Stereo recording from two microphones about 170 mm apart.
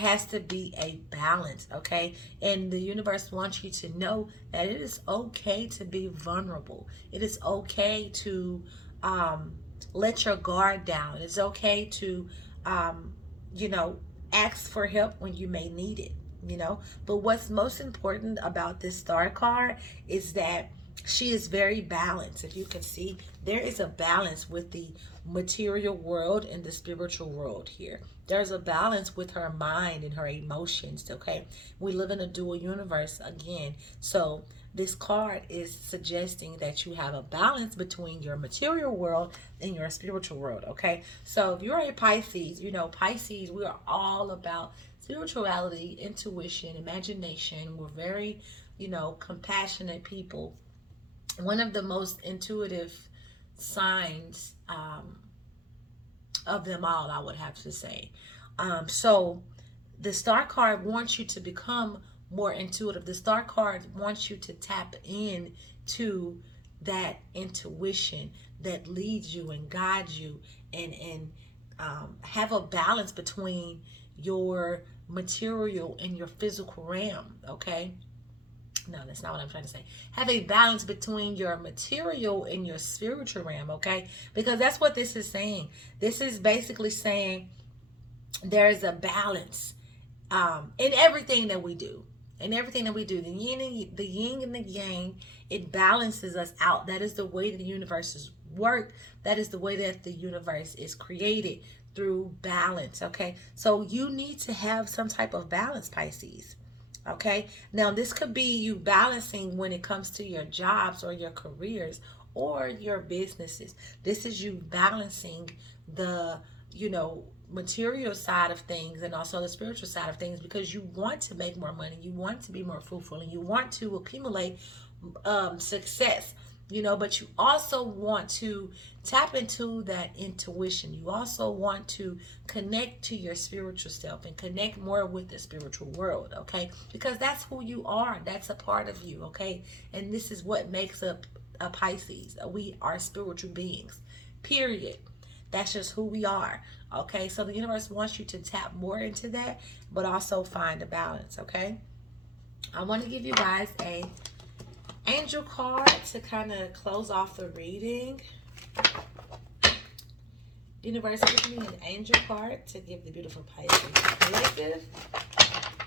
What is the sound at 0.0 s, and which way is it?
Speech, 25° right (ahead or behind).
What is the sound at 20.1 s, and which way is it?
Speech, 30° right (ahead or behind).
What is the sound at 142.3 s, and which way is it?
Speech, 25° right (ahead or behind).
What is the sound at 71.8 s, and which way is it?
A woman's voice, 35° right (ahead or behind).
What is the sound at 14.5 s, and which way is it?
Speech, 20° right (ahead or behind).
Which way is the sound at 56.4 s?
25° right (ahead or behind).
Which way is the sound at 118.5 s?
30° right (ahead or behind).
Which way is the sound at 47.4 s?
25° right (ahead or behind).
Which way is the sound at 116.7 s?
25° right (ahead or behind).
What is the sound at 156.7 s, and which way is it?
Speech, 35° right (ahead or behind).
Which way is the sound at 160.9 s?
30° right (ahead or behind).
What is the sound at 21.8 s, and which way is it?
Speech, 30° right (ahead or behind).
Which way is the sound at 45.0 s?
20° right (ahead or behind).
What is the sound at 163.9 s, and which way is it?
Speech, 15° right (ahead or behind).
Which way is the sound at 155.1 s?
25° right (ahead or behind).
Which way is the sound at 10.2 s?
15° right (ahead or behind).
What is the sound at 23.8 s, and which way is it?
Speech, 30° right (ahead or behind).